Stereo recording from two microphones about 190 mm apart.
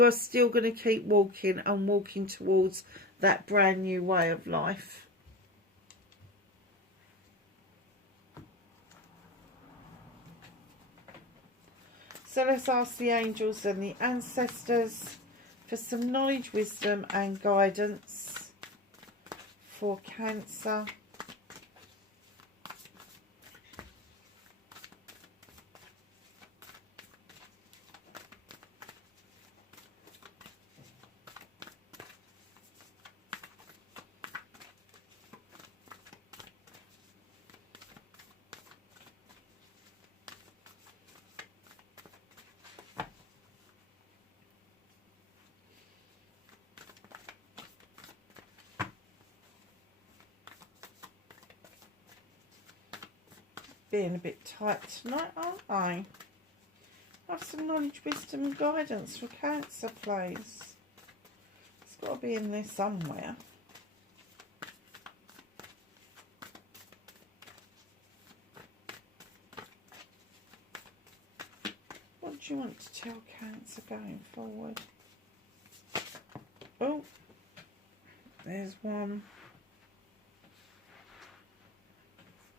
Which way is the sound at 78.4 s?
50° right (ahead or behind).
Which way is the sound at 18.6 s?
25° right (ahead or behind).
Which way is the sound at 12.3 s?
45° right (ahead or behind).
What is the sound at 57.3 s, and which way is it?
Speech, 45° right (ahead or behind).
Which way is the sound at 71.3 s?
20° right (ahead or behind).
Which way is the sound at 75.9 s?
20° right (ahead or behind).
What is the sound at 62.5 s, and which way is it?
Speech, 45° right (ahead or behind).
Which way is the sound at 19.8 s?
45° right (ahead or behind).